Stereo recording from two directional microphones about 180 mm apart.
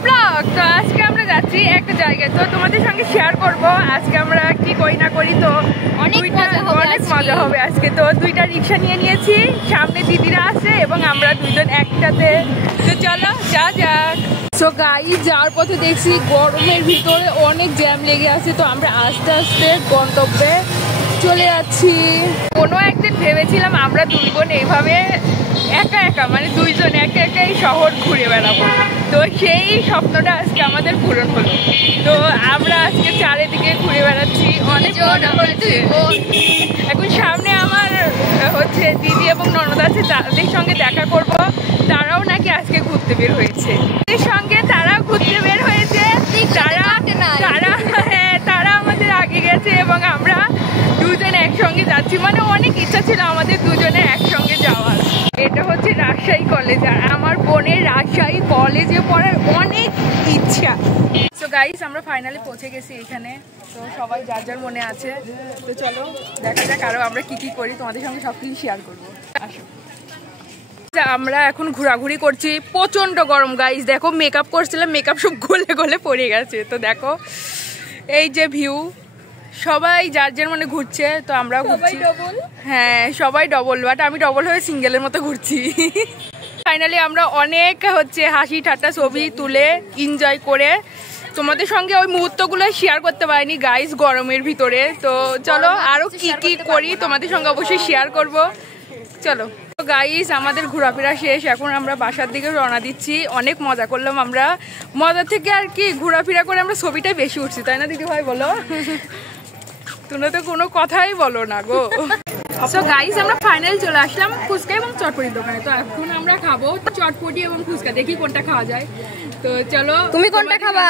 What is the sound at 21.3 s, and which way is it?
Speech, 20° left (ahead or behind).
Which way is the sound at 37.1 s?
5° right (ahead or behind).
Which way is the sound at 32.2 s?
5° right (ahead or behind).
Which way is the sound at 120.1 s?
15° left (ahead or behind).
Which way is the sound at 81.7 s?
40° left (ahead or behind).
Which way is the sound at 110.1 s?
5° left (ahead or behind).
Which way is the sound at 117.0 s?
45° right (ahead or behind).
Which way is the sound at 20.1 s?
20° left (ahead or behind).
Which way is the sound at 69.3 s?
5° right (ahead or behind).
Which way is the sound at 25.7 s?
5° right (ahead or behind).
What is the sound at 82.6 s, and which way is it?
Speech, 5° right (ahead or behind).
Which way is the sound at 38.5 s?
10° right (ahead or behind).